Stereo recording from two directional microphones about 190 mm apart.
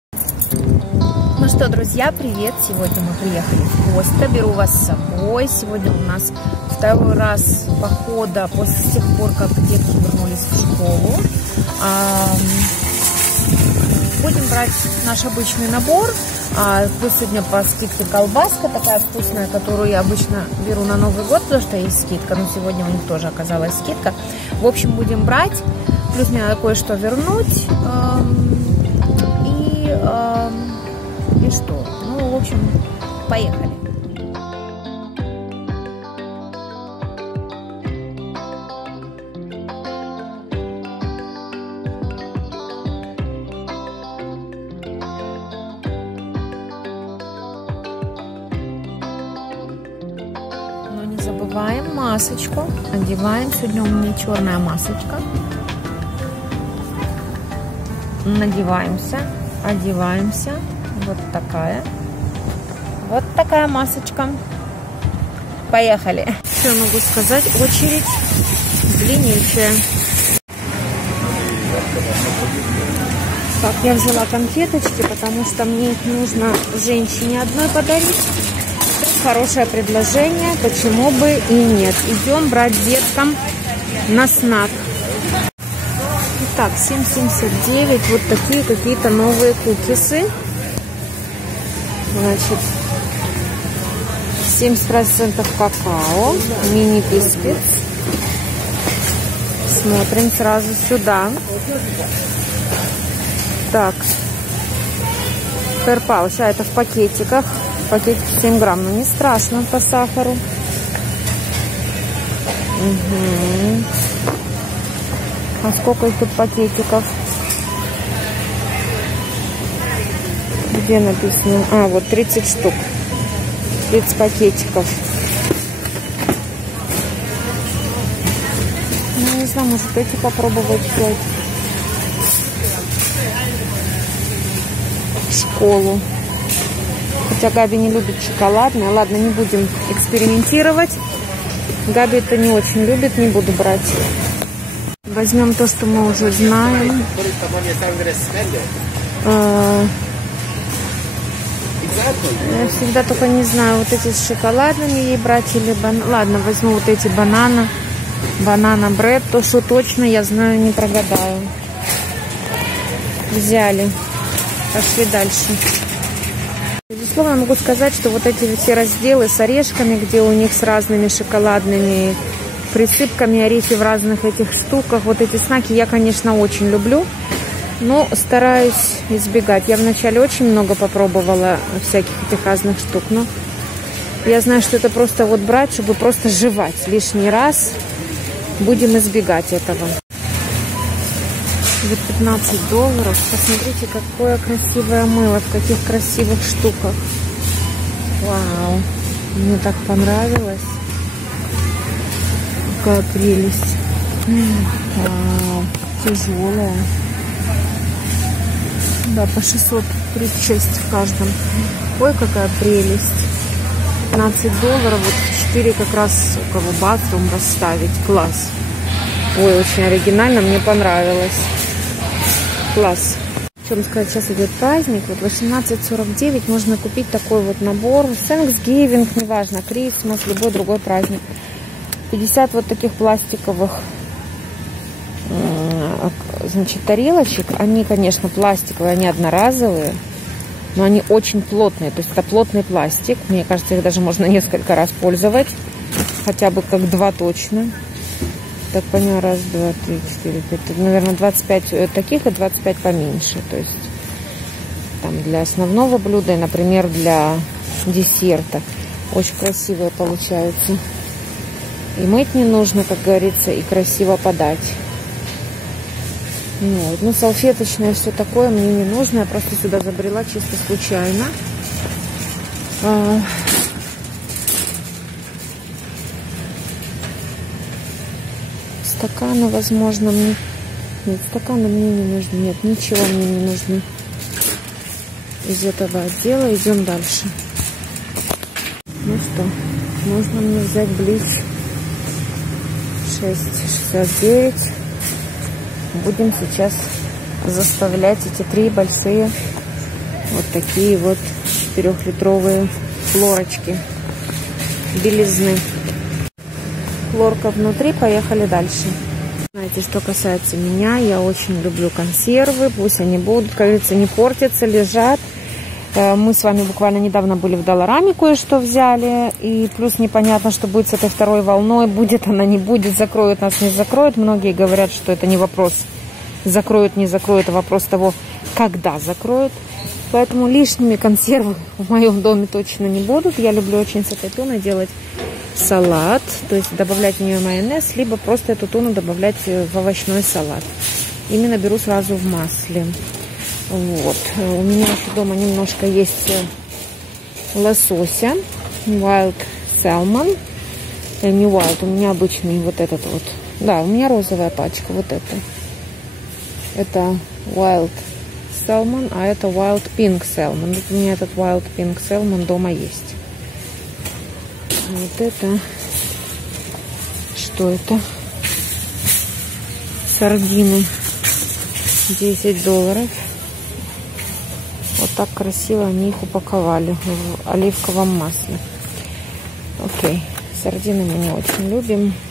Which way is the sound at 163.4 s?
Centre (ahead or behind).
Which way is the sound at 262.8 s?
5° left (ahead or behind).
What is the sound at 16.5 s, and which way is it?
Speech, 5° left (ahead or behind).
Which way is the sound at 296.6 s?
5° left (ahead or behind).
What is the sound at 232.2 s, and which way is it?
Speech, 10° left (ahead or behind).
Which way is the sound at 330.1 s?
15° left (ahead or behind).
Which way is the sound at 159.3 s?
15° left (ahead or behind).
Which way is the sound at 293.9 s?
15° left (ahead or behind).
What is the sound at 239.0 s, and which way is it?
Speech, 5° left (ahead or behind).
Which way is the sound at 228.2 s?
10° left (ahead or behind).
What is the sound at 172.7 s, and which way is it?
Speech, centre (ahead or behind).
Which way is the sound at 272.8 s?
5° left (ahead or behind).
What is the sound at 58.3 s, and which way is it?
Speech, centre (ahead or behind).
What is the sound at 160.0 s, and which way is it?
Speech, centre (ahead or behind).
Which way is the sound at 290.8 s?
10° left (ahead or behind).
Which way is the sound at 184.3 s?
Centre (ahead or behind).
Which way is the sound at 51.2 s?
Centre (ahead or behind).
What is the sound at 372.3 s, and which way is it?
Speech, 5° left (ahead or behind).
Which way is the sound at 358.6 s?
Centre (ahead or behind).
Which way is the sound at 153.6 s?
Centre (ahead or behind).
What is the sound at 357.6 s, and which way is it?
Speech, 20° left (ahead or behind).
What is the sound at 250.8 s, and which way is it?
Speech, 5° left (ahead or behind).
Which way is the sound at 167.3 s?
5° left (ahead or behind).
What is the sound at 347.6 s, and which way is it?
Speech, 5° left (ahead or behind).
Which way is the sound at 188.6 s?
Centre (ahead or behind).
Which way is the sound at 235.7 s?
Centre (ahead or behind).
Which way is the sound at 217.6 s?
Centre (ahead or behind).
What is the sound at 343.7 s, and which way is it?
Speech, 10° left (ahead or behind).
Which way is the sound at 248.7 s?
15° left (ahead or behind).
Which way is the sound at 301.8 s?
5° right (ahead or behind).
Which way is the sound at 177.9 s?
Centre (ahead or behind).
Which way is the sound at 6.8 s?
5° left (ahead or behind).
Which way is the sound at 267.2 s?
Centre (ahead or behind).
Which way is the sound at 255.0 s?
Centre (ahead or behind).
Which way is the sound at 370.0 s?
10° left (ahead or behind).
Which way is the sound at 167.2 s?
5° left (ahead or behind).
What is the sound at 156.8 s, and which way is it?
Speech, centre (ahead or behind).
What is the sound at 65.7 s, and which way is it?
Speech, centre (ahead or behind).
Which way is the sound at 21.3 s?
10° left (ahead or behind).